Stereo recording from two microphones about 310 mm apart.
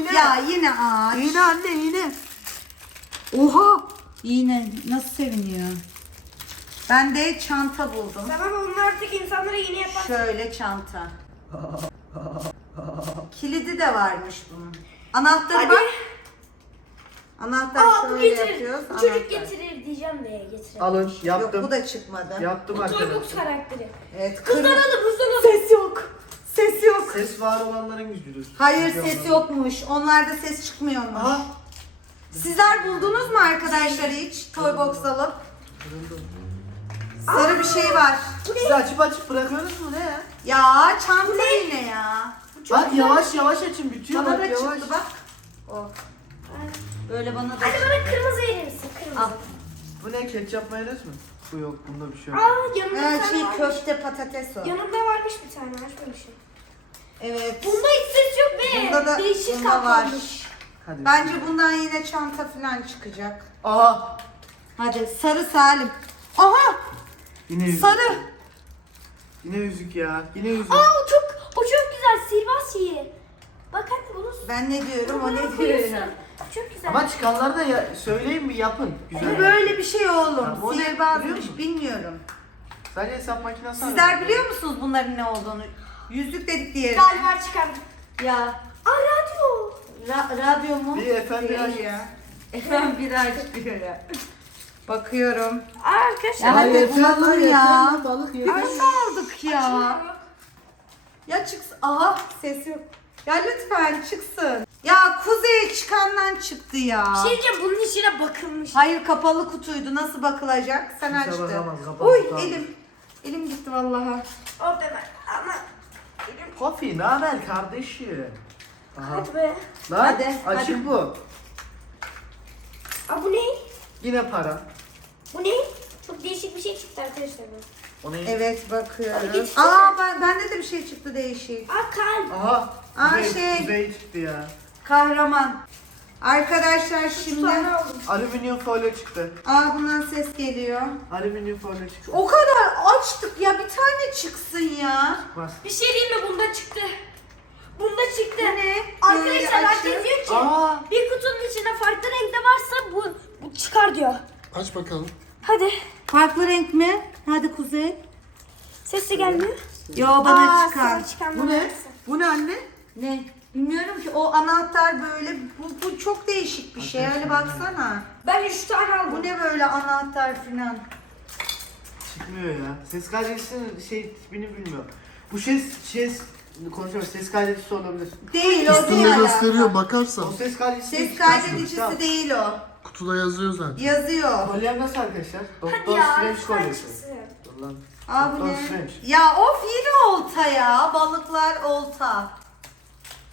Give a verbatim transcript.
Ya yine ağaç. İğne anne iğne. Oha. İğne nasıl seviniyor. Ben de çanta buldum. Tamam onlar artık insanlara iğne yapar. Şöyle çanta. Kilidi de varmış bunun. Anahtarı hadi. Bak. Anahtar aa, şöyle yapıyoruz. Bu çocuk getirir diyeceğim de getirir. Alın yaptım. Yok bu da çıkmadı. Yaptım arkadaşlar. Toybox karakteri. Evet. Hızlanalım hızlanalım. Ses yok. Ses yok. Ses var olanların gücüdür. Hayır ses, ses yokmuş. Onlarda ses çıkmıyormuş. Aha. Sizler buldunuz mu arkadaşlar hiç Toybox alıp? Sarı aa, bir şey var. Siz açıp açıp bırakıyorsunuz mu ne ya? Ya çanta yine ya. Hadi yavaş yavaş açın bitiyor. Bana da yavaş. Çıktı bak. O. Böyle bana da. Hadi bana kırmızı verir misin? Kırmızı. Al. Bu ne ketçap mayonez mi? Bu yok bunda bir şey yok. Aa yanımda evet, şey köfte patates o. Yanımda varmış bir tane açmamışım. Evet. Bunda hiç ses yok be. Bunda da değişik kaplanmış. Hadi. Bence bundan yine çanta falan çıkacak. Aha. Hadi sarı Salim. Aha. Yine yüzük. Sarı. Yine yüzük ya. Yine yüzük. Aa o çok o çok güzel sihirbaz şeyi. Bak hadi bunu. Ben ne diyorum o ne diyor. Çok güzel. Ama çıkanları da ya, söyleyin mi yapın. Güzel. Böyle bir şey oğlum. Sihirbazmış bilmiyorum. Sadece hesap makinesi. Sizler biliyor musunuz bunların ne olduğunu? Yüzük dedik diye. Galiba çıkardım. Ya. Aa radyo. Ra radyo mu? Bir efendim ya. Efendim bir aç diyor ya. Bakıyorum. Aa arkadaşlar. Ya hadi bulalım ya. Balık yedik. Nasıl aldık ya? Ya çıksın. Aha ses yok. Ya lütfen çıksın. Ya Kuzey çıkandan çıktı ya. Bir şey diyeceğim bunun içine bakılmış. Hayır kapalı kutuydu. Nasıl bakılacak? Sen açtın. Uy elim. Elim gitti vallahi. Orada ama. Kofi ne haber kardeşim? Aha. Hadi be. Lan hadi, açık hadi. Bu. Aa bu ne? Yine para. Bu ne? Çok değişik bir şey çıktı arkadaşlar. O ne? Evet bakıyoruz. Aa ben, bende de bir şey çıktı değişik. Aa kalp. Aha. Aa kuzey, şey. Kuzey çıktı ya. Kahraman. Arkadaşlar şimdi alüminyum folyo çıktı. Aa bundan ses geliyor. Alüminyum folyo çıktı. O kadar açtık ya bir tane çıksın ya. Bas. Bir şey diyeyim mi bunda çıktı. Bunda çıktı. Ne? Arkadaşlar herkes diyor ki aa, bir kutunun içinde farklı renkte varsa bu, bu çıkar diyor. Aç bakalım. Hadi. Farklı renk mi? Hadi Kuzey. Sesi gelmiyor. Yo bana aa, çıkar. Bu ne? Varsa. Bu ne anne? Ne? Bilmiyorum ki o anahtar böyle bu, bu çok değişik bir şey. Öyle baksana. Ben üç tane aldım. Bu ne böyle anahtar falan? Çıkmıyor ya. Ses kaydedicinin şey tipini bilmiyorum. Bu ses ses konuşuyor. Ses kaydedicisi olabilir. Değil o değil. Üstünde gösteriyor bakarsan. O ses kaydedicisi. Ses kaydedicisi değil o. Kutuda yazıyor zaten. Yazıyor. Kolye nasıl arkadaşlar? Doktor Strange kolyesi. Dur lan. Aa bu ne? Ya of yine olta ya. Balıklar olta.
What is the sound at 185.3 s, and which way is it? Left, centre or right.
Speech, centre.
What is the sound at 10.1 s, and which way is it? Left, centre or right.
A woman's voice, centre.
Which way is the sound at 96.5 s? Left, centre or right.
Centre.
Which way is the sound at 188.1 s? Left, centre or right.
Centre.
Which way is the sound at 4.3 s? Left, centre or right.
Centre.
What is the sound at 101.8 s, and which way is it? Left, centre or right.
A woman's voice, centre.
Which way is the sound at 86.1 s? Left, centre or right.
Centre.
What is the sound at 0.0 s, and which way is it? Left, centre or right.
A woman's voice, centre.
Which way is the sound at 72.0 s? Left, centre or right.
Centre.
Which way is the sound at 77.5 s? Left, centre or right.
Centre.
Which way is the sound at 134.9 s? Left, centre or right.
Centre.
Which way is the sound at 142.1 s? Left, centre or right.
Centre.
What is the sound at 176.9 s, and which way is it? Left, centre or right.
A woman's voice, centre.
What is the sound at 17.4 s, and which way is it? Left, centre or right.
A woman's voice, centre.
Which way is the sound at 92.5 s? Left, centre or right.
Centre.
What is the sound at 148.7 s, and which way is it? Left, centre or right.
A woman's voice, centre.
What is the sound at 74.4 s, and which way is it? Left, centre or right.
A woman's voice, centre.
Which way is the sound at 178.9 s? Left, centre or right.
Centre.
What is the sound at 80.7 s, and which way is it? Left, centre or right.
A woman's voice, centre.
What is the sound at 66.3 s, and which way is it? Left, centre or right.
Dog, centre.